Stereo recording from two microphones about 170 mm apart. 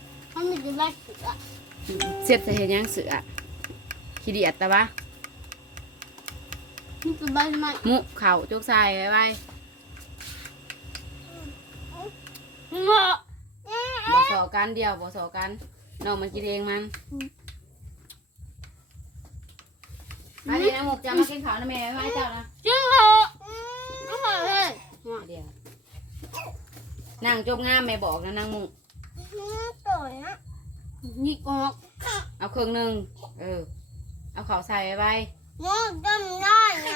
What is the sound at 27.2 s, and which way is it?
Speech, 40° right (ahead or behind).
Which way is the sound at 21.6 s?
30° right (ahead or behind).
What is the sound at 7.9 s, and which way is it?
A woman's voice, 60° right (ahead or behind).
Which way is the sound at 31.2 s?
10° right (ahead or behind).